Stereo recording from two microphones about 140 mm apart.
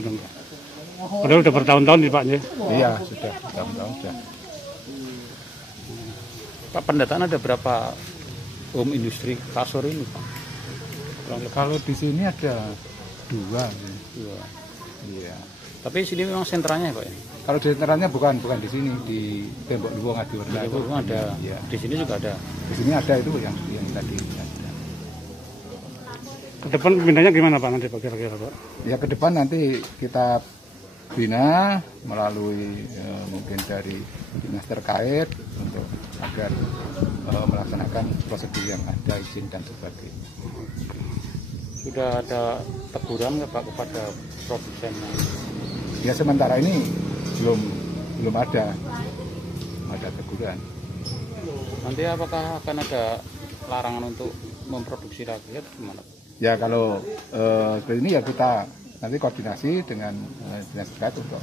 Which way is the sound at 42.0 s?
15° left (ahead or behind).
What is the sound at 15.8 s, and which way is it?
Speech, 10° left (ahead or behind).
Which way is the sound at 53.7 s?
20° left (ahead or behind).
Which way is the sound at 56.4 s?
20° left (ahead or behind).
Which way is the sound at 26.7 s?
20° left (ahead or behind).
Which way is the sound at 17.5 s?
25° left (ahead or behind).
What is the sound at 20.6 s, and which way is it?
Speech, 5° left (ahead or behind).